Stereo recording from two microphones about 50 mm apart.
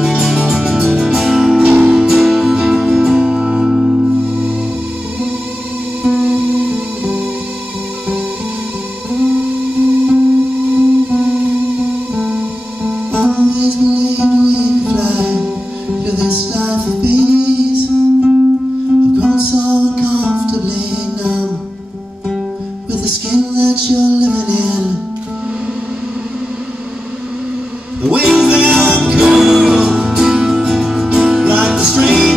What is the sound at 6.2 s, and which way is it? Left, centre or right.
Music, right.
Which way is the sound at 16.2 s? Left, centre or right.
Centre.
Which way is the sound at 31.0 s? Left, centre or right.
Centre.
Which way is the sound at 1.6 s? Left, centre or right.
Right.